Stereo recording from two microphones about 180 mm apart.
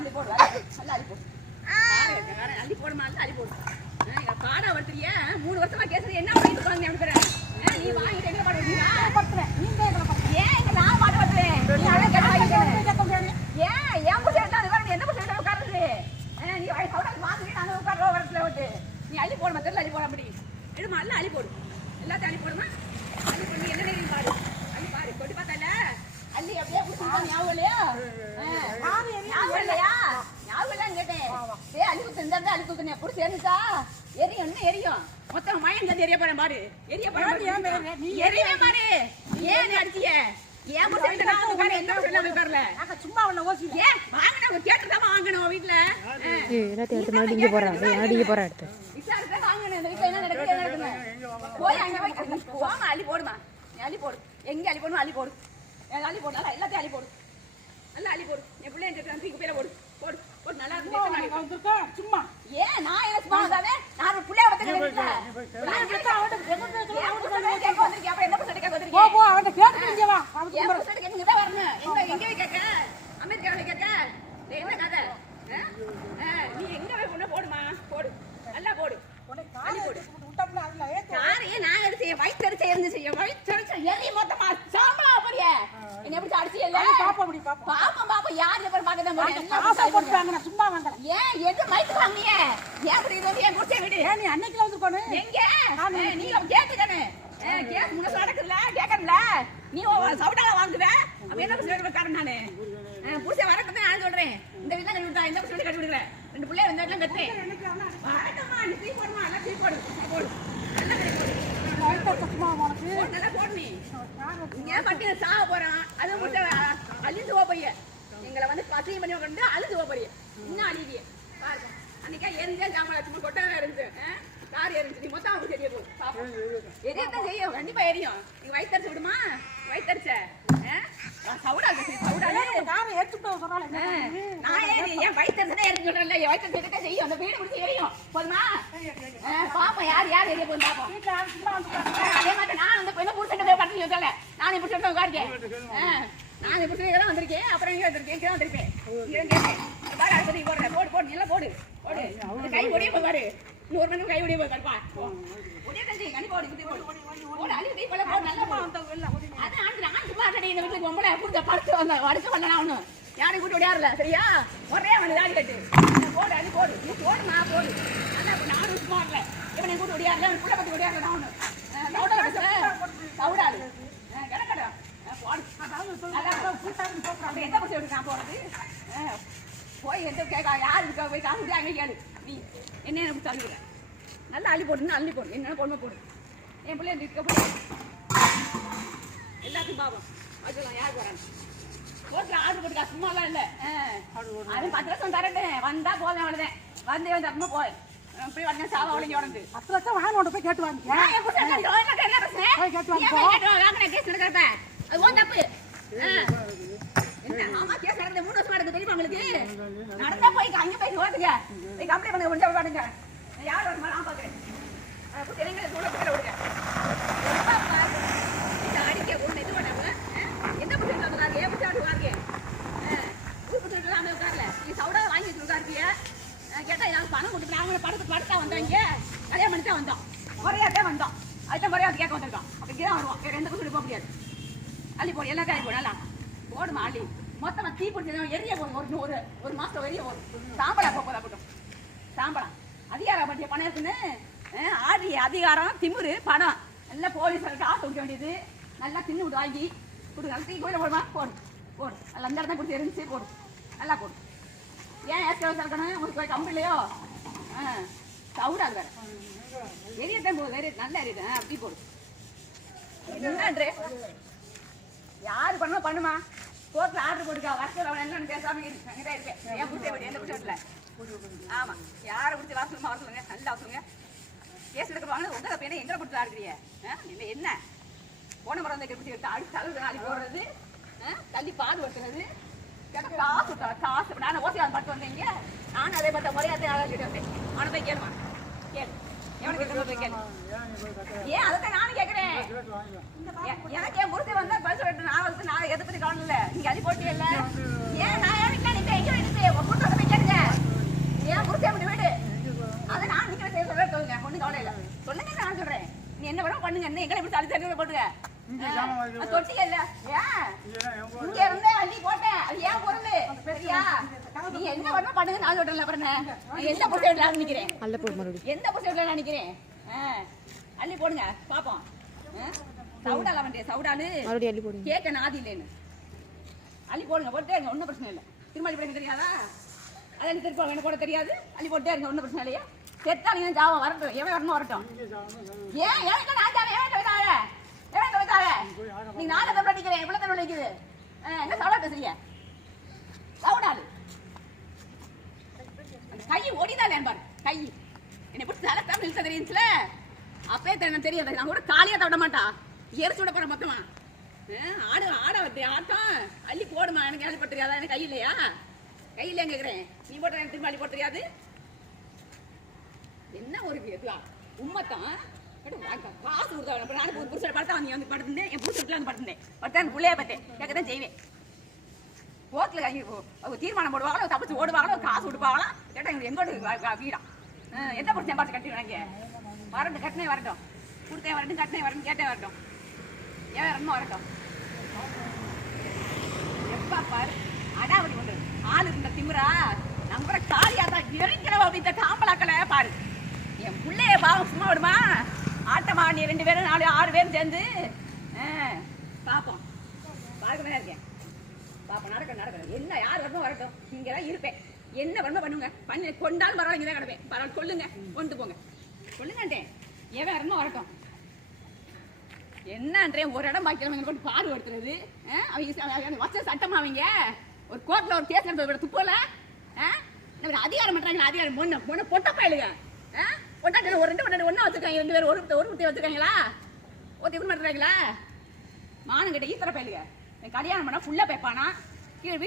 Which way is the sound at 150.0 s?
45° right (ahead or behind).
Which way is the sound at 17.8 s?
10° right (ahead or behind).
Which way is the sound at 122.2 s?
65° right (ahead or behind).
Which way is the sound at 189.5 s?
65° right (ahead or behind).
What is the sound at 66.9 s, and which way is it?
Speech, 10° right (ahead or behind).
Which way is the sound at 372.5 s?
Centre (ahead or behind).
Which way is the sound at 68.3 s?
15° right (ahead or behind).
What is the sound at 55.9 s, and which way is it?
A woman's voice, 25° right (ahead or behind).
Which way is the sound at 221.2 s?
55° right (ahead or behind).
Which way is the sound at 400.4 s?
50° right (ahead or behind).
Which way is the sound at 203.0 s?
25° right (ahead or behind).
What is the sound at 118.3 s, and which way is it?
Speech, 55° right (ahead or behind).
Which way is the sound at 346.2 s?
40° right (ahead or behind).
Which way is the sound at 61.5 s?
30° left (ahead or behind).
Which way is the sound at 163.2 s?
45° right (ahead or behind).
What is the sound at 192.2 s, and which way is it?
Speech, 45° right (ahead or behind).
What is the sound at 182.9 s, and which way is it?
A woman's voice, 30° right (ahead or behind).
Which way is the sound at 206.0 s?
45° right (ahead or behind).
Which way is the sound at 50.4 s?
5° right (ahead or behind).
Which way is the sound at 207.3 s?
65° right (ahead or behind).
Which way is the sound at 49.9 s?
20° right (ahead or behind).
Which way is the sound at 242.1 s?
10° right (ahead or behind).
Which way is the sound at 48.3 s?
15° right (ahead or behind).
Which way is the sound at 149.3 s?
20° left (ahead or behind).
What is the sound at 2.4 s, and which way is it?
A woman's voice, 50° right (ahead or behind).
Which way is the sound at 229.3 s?
55° right (ahead or behind).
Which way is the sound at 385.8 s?
45° left (ahead or behind).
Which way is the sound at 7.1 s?
15° left (ahead or behind).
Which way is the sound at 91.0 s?
25° right (ahead or behind).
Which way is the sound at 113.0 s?
65° right (ahead or behind).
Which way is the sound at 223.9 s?
30° right (ahead or behind).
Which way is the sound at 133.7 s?
60° right (ahead or behind).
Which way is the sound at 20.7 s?
70° right (ahead or behind).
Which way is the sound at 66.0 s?
5° left (ahead or behind).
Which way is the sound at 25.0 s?
65° right (ahead or behind).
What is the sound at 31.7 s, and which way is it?
Children playing, 15° right (ahead or behind).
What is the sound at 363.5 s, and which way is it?
A woman's voice, 60° right (ahead or behind).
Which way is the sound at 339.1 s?
10° right (ahead or behind).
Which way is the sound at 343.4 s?
25° right (ahead or behind).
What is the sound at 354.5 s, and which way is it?
A woman's voice, 45° right (ahead or behind).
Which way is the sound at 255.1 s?
10° right (ahead or behind).